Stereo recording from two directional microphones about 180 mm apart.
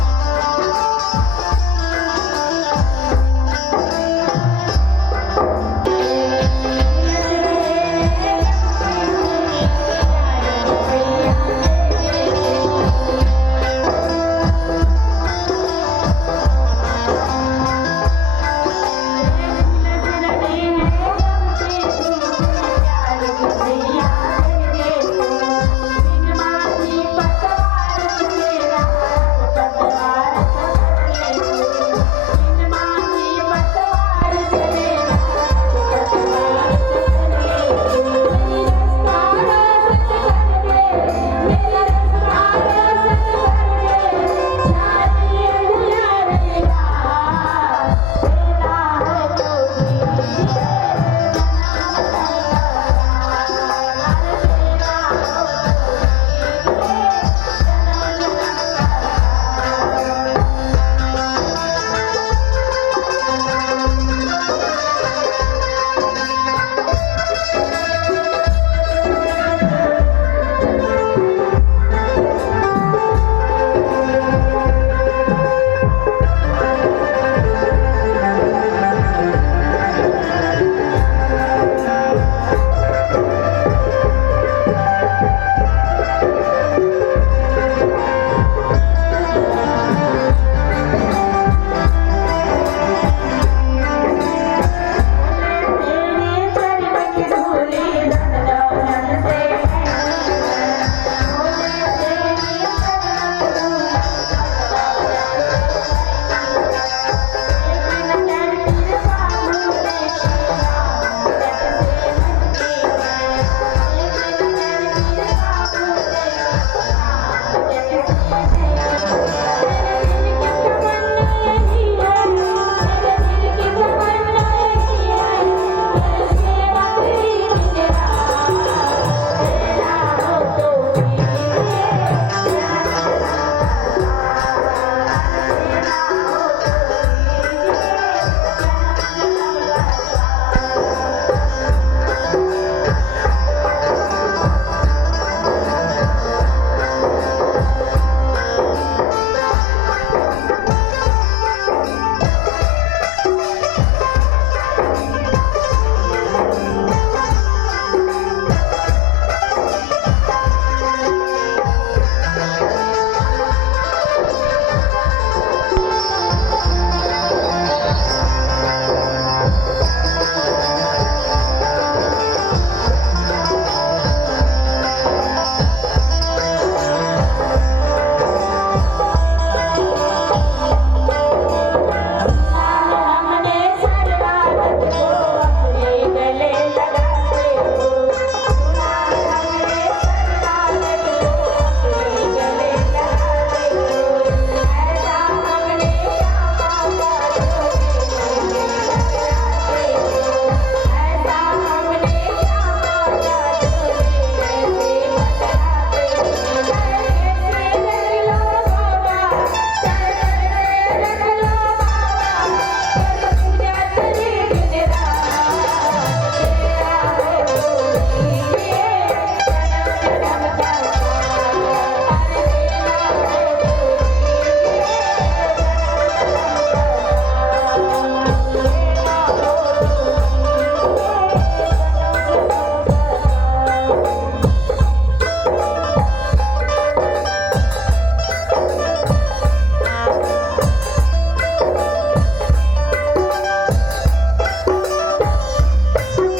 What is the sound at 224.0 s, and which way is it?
Music, centre (ahead or behind).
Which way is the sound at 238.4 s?
10° right (ahead or behind).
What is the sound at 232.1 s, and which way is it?
Music, 35° right (ahead or behind).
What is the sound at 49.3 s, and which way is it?
Music, 35° left (ahead or behind).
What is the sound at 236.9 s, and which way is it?
Music, 30° right (ahead or behind).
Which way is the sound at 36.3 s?
30° right (ahead or behind).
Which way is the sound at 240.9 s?
30° right (ahead or behind).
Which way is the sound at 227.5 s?
10° left (ahead or behind).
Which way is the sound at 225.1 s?
20° right (ahead or behind).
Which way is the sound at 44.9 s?
35° right (ahead or behind).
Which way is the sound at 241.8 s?
10° right (ahead or behind).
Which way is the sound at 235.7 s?
10° left (ahead or behind).